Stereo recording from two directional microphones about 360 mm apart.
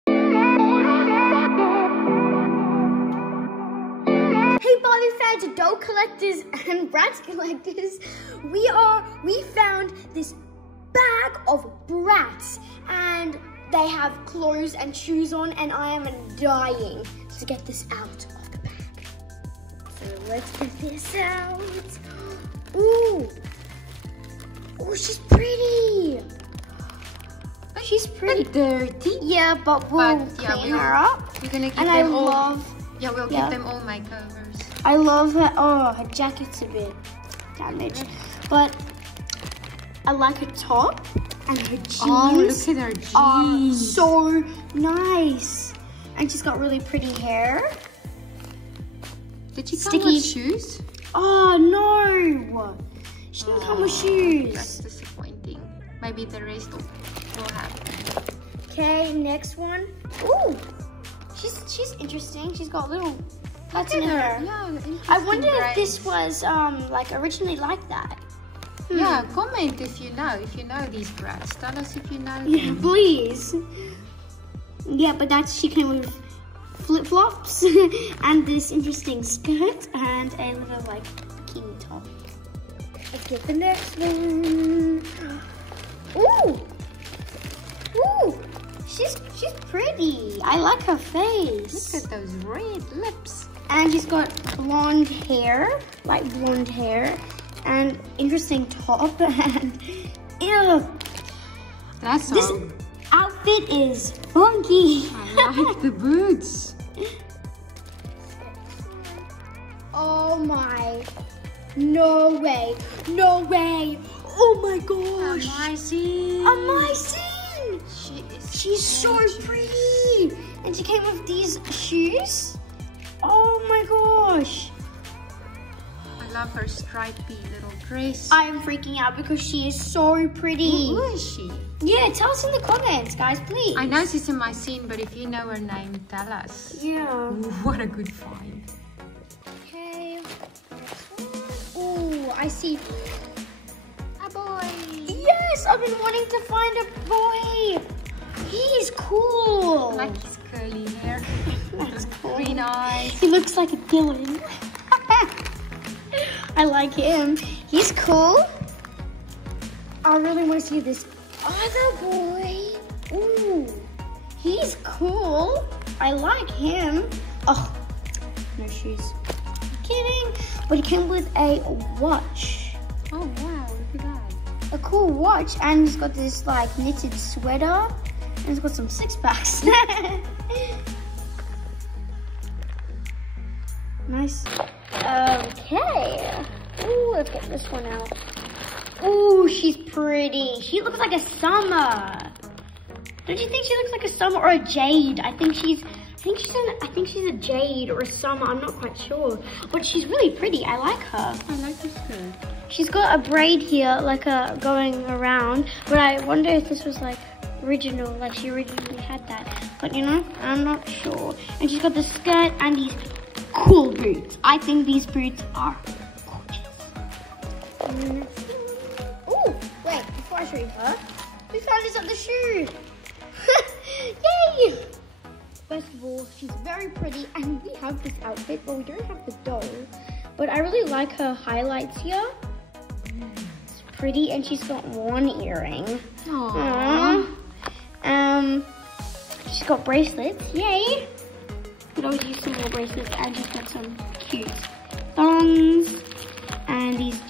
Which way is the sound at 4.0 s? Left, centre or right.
Centre.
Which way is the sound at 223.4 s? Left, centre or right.
Centre.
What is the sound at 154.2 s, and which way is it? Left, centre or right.
A woman's voice, centre.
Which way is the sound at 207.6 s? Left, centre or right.
Centre.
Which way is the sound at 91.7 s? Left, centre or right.
Centre.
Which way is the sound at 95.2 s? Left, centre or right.
Right.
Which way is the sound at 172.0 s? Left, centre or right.
Centre.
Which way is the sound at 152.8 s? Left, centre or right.
Centre.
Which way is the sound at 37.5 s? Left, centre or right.
Right.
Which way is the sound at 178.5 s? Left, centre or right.
Centre.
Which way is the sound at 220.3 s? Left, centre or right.
Right.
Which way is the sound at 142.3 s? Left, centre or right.
Right.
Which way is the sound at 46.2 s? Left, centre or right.
Right.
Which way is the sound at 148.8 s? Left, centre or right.
Centre.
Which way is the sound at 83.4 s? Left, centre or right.
Right.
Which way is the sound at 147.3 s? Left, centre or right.
Centre.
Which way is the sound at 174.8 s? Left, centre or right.
Right.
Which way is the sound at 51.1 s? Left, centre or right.
Centre.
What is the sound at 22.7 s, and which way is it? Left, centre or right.
Music, right.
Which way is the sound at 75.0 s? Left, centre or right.
Centre.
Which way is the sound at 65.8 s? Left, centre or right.
Centre.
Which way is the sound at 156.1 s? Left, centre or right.
Centre.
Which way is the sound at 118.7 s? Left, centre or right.
Centre.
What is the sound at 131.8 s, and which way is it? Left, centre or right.
A woman's voice, centre.